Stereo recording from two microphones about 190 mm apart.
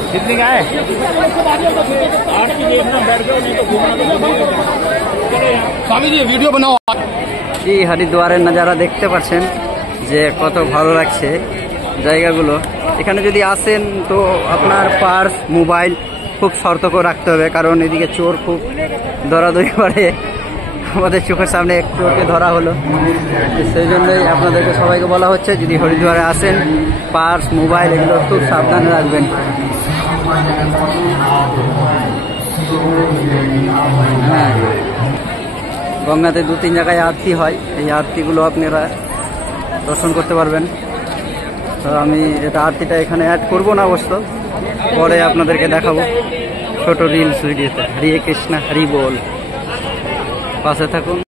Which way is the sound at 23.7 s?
30° right (ahead or behind).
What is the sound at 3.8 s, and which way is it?
Speech, 40° left (ahead or behind).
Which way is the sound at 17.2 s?
Centre (ahead or behind).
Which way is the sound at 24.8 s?
20° right (ahead or behind).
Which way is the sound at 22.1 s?
15° right (ahead or behind).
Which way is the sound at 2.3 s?
25° left (ahead or behind).